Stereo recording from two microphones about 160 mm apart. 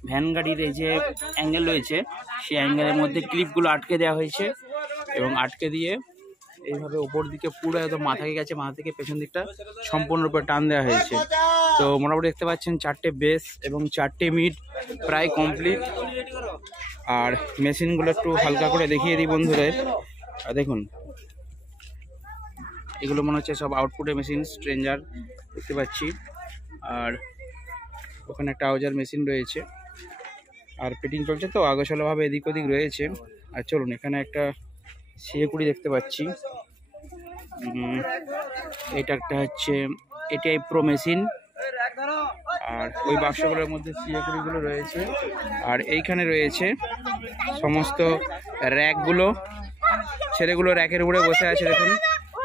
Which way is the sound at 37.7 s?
Centre (ahead or behind).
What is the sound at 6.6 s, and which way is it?
Speech, 10° right (ahead or behind).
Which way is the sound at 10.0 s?
15° left (ahead or behind).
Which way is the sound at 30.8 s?
10° right (ahead or behind).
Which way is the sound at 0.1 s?
15° right (ahead or behind).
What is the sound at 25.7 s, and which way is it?
Speech, 10° left (ahead or behind).